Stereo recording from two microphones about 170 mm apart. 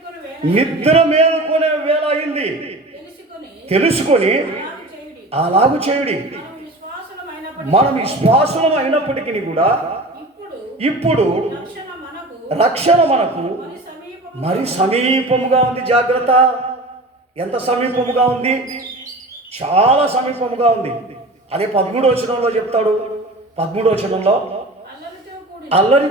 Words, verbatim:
నిద్ర మేలుకునే వేళ అయింది తెలుసుకొని అలాగు చేయుడి. మనం విశ్వాసులం అయినప్పటికీ కూడా ఇప్పుడు రక్షణ మనకు మరి సమీపముగా ఉంది. జాగ్రత్త. ఎంత సమీపముగా ఉంది? చాలా సమీపముగా ఉంది. అదే పదమూడో వచనంలో చెప్తాడు. పదమూడో వచనంలో అల్లరి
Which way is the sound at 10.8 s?
35° right (ahead or behind).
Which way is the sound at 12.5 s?
35° right (ahead or behind).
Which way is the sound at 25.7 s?
35° right (ahead or behind).